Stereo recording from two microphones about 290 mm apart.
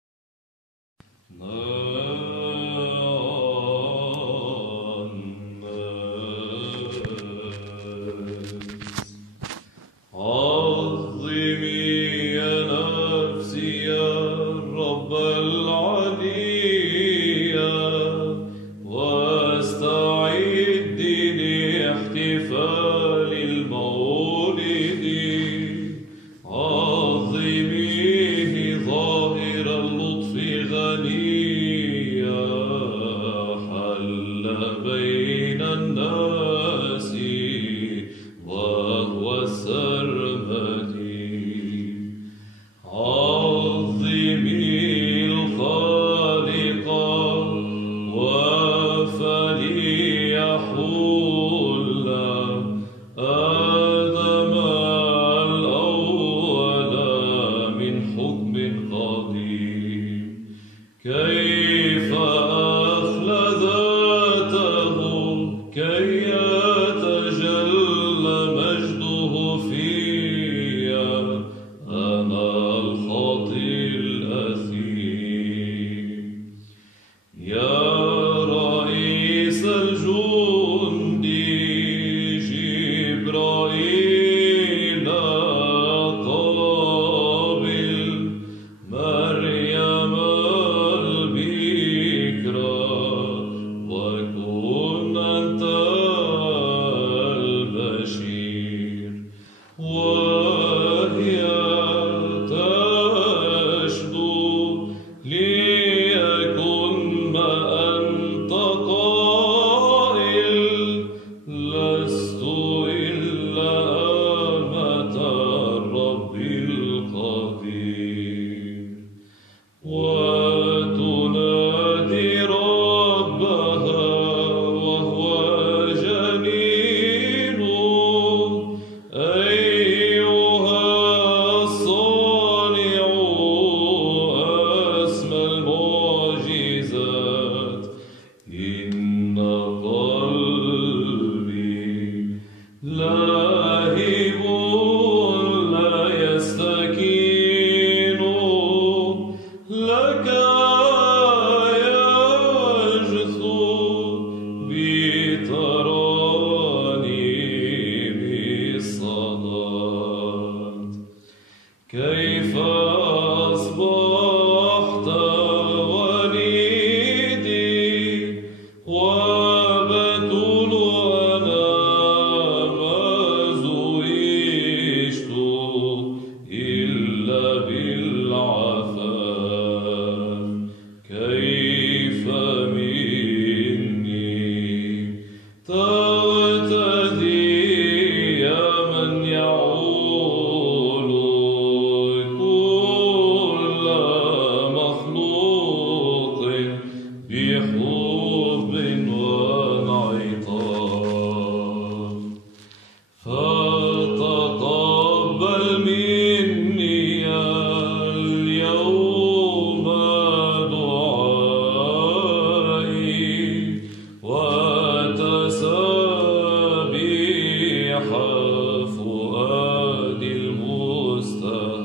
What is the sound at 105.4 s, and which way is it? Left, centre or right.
Mantra, left.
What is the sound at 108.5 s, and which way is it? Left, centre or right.
Music, left.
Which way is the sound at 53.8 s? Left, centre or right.
Left.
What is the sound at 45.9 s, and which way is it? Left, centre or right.
Mantra, left.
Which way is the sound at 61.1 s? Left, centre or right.
Left.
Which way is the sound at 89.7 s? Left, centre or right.
Left.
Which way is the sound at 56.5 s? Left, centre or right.
Left.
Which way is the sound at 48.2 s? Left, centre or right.
Left.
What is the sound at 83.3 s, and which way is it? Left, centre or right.
Mantra, left.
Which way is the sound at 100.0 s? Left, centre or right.
Left.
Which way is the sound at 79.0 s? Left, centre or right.
Left.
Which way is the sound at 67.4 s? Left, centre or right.
Left.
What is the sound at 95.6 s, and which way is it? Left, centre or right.
Mantra, left.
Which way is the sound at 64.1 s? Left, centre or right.
Left.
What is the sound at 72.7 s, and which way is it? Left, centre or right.
Mantra, left.